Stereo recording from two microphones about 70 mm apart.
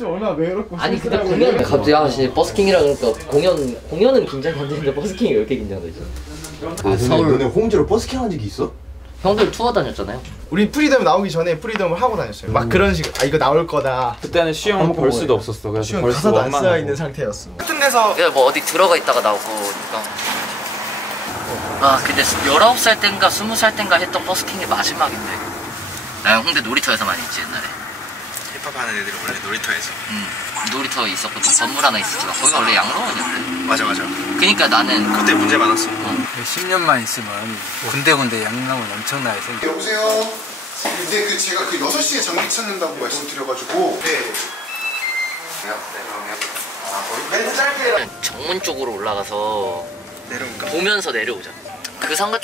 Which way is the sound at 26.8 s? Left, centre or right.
Centre.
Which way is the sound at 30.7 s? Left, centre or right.
Centre.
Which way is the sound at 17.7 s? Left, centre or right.
Centre.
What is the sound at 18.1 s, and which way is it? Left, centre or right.
Speech, centre.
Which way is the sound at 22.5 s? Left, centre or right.
Centre.